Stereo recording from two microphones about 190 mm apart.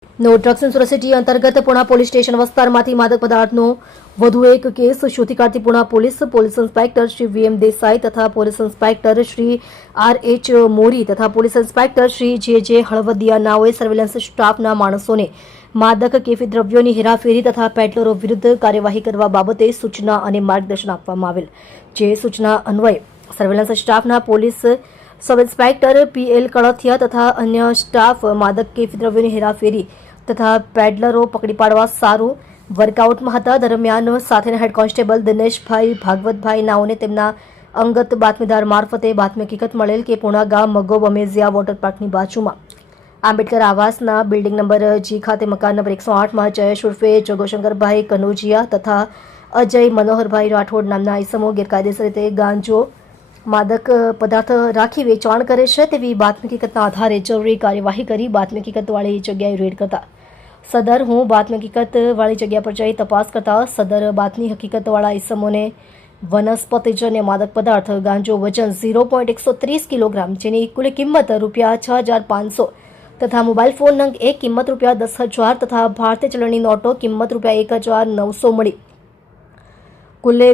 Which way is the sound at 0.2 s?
20° left (ahead or behind).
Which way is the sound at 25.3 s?
10° left (ahead or behind).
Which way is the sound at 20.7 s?
5° left (ahead or behind).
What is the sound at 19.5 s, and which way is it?
Speech, 10° right (ahead or behind).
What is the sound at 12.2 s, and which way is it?
Speech, centre (ahead or behind).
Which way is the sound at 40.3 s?
15° left (ahead or behind).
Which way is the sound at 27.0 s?
5° right (ahead or behind).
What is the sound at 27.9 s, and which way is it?
A woman's voice, 10° left (ahead or behind).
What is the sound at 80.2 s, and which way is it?
Speech, 10° left (ahead or behind).